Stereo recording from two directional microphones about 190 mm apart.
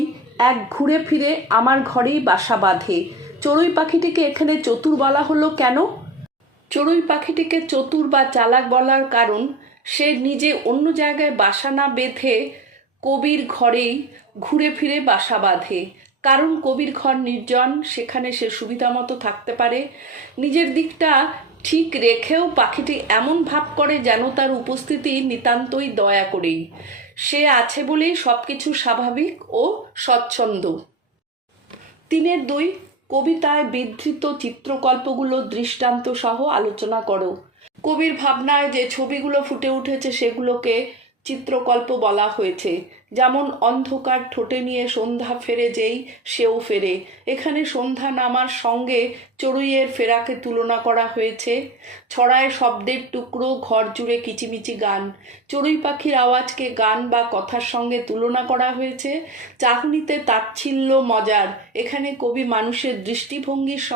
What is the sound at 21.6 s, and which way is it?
Speech, 40° right (ahead or behind).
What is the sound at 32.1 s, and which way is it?
Speech, 45° right (ahead or behind).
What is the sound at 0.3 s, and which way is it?
Speech, 15° right (ahead or behind).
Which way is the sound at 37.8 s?
45° right (ahead or behind).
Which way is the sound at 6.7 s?
40° right (ahead or behind).